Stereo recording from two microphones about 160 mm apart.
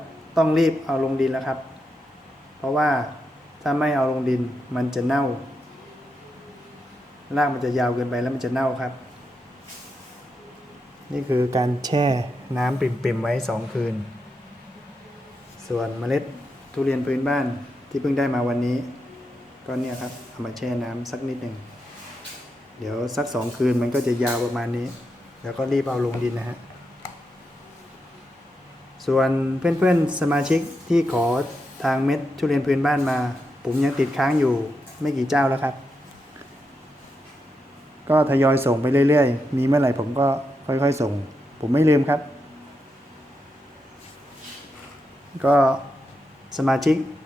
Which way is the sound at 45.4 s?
10° right (ahead or behind).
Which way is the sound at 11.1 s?
10° right (ahead or behind).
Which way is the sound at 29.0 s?
Centre (ahead or behind).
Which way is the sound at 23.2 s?
Centre (ahead or behind).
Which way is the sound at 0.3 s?
Centre (ahead or behind).